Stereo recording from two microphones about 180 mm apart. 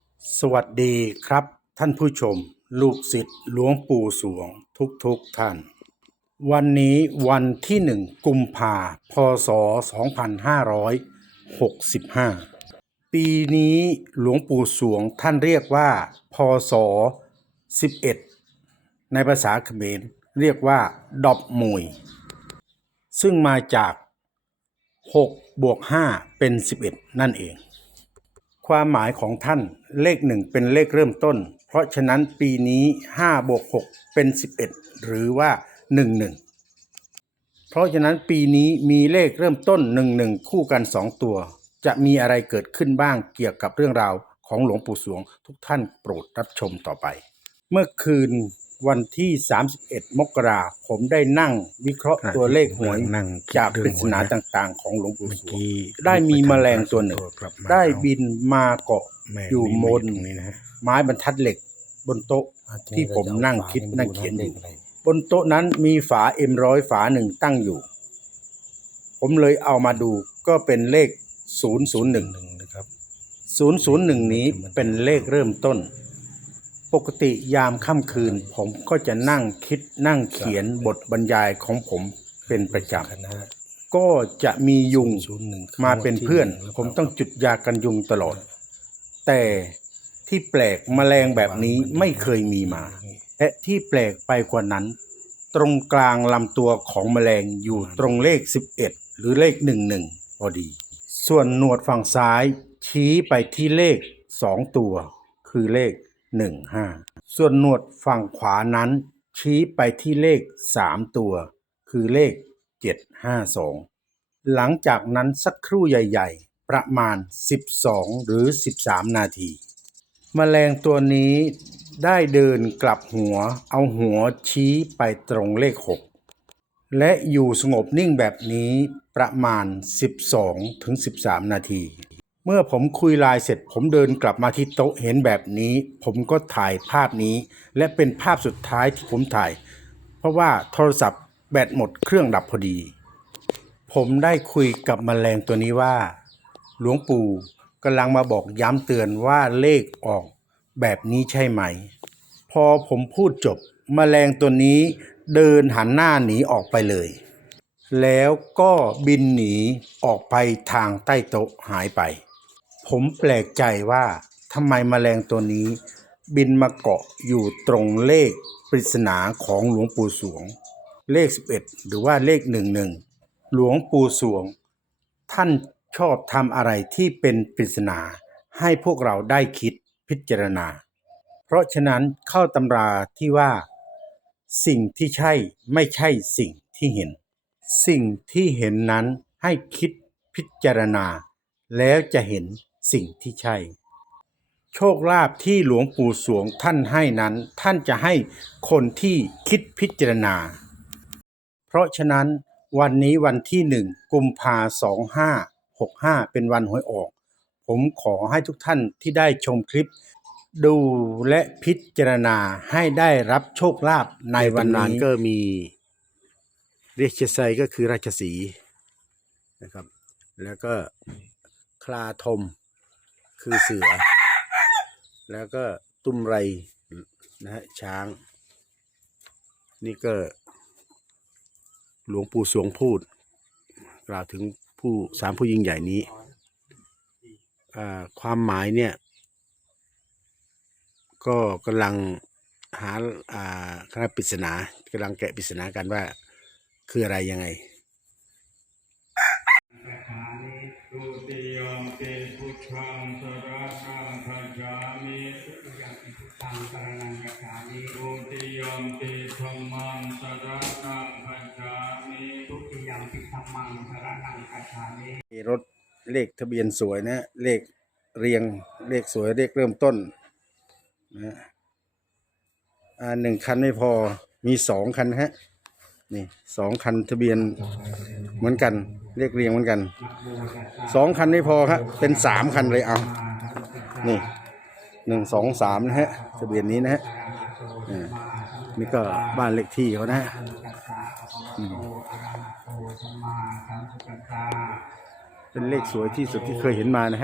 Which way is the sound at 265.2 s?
Centre (ahead or behind).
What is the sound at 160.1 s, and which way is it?
Speech, 5° right (ahead or behind).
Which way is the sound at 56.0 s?
10° right (ahead or behind).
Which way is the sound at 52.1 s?
10° left (ahead or behind).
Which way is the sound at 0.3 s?
10° right (ahead or behind).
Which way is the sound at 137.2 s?
5° right (ahead or behind).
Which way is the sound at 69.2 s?
10° right (ahead or behind).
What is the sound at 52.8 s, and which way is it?
Speech, 5° left (ahead or behind).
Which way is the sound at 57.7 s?
10° right (ahead or behind).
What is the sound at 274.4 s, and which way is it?
A man's voice, 5° left (ahead or behind).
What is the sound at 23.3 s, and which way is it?
Speech, centre (ahead or behind).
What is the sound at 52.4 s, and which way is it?
Speech, 10° right (ahead or behind).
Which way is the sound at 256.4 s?
15° right (ahead or behind).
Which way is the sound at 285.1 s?
Centre (ahead or behind).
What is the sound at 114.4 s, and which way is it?
Speech, 10° right (ahead or behind).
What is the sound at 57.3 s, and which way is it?
Speech, 15° left (ahead or behind).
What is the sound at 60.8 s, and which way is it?
Speech, 5° right (ahead or behind).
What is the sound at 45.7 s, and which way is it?
Speech, 10° right (ahead or behind).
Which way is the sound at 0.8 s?
10° left (ahead or behind).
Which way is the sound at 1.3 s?
15° right (ahead or behind).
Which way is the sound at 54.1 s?
10° right (ahead or behind).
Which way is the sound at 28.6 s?
5° right (ahead or behind).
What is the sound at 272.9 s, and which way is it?
Speech, centre (ahead or behind).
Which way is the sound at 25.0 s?
Centre (ahead or behind).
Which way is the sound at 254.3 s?
20° right (ahead or behind).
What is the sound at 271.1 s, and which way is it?
Speech, centre (ahead or behind).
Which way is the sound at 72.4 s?
5° left (ahead or behind).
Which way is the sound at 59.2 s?
10° left (ahead or behind).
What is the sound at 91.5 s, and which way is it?
Speech, 10° right (ahead or behind).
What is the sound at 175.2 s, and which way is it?
A woman's voice, 15° right (ahead or behind).